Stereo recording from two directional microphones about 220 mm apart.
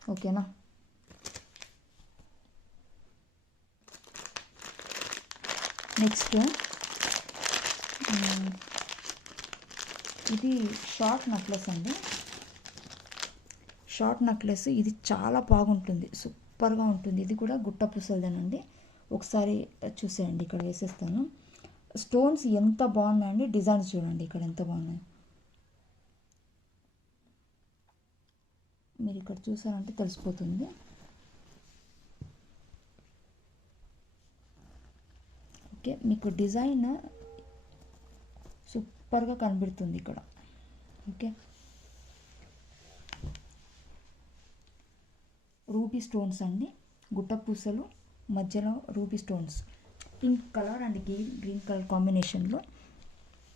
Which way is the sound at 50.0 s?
50° left (ahead or behind).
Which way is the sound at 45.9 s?
30° left (ahead or behind).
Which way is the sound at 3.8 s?
10° left (ahead or behind).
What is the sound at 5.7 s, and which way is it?
Crumpling, 10° right (ahead or behind).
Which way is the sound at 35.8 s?
30° left (ahead or behind).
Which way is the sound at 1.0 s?
Centre (ahead or behind).